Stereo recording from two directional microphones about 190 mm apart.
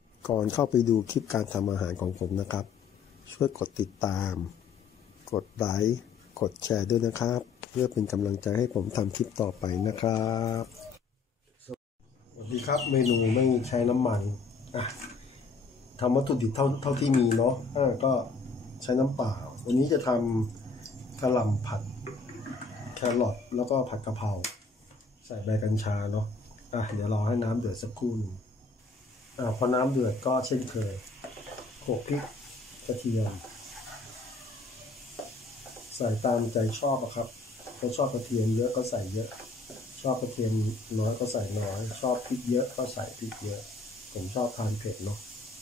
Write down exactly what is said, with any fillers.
ก่อนเข้าไปดูคลิปการทำอาหารของผมนะครับช่วยกดติดตามกดไลค์กดแชร์ด้วยนะครับเพื่อเป็นกำลังใจให้ผมทำคลิปต่อไปนะครับสวัสดีครับเมนูไม่ใช้น้ำมันอ่ะทำวัตถุดิบเท่าเท่าที่มีเนาะอ่าก็ใช้น้ำเปล่าวันนี้จะทำกะหล่ำผัดแครอทแล้วก็ผัดกะเพราใส่ใบกัญชาเนาะอ่ะเดี๋ยวรอให้น้ำเดือดสักครู่อ่าพอน้ำเดือดก็เช่นเคยโขลกพริกกระเทียมใส่ตามใจชอบอะครับถ้าชอบกระเทียมเยอะก็ใส่เยอะชอบกระเทียมน้อยก็ใส่น้อยชอบพริกเยอะก็ใส่พริกเยอะผมชอบทานเผ็ดเนาะ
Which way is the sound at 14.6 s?
35° left (ahead or behind).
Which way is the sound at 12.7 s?
50° left (ahead or behind).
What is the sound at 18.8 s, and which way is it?
Speech, 20° left (ahead or behind).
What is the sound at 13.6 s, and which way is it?
Speech, 35° left (ahead or behind).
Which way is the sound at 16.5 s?
35° left (ahead or behind).